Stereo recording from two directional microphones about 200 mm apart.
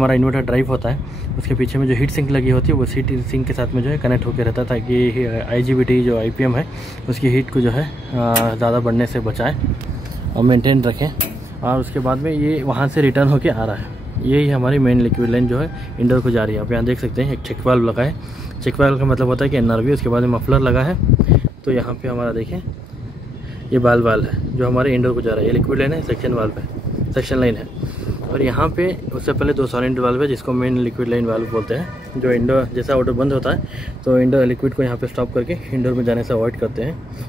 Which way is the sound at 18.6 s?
Centre (ahead or behind).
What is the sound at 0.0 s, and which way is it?
Speech, centre (ahead or behind).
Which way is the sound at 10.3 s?
25° right (ahead or behind).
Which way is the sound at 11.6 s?
10° right (ahead or behind).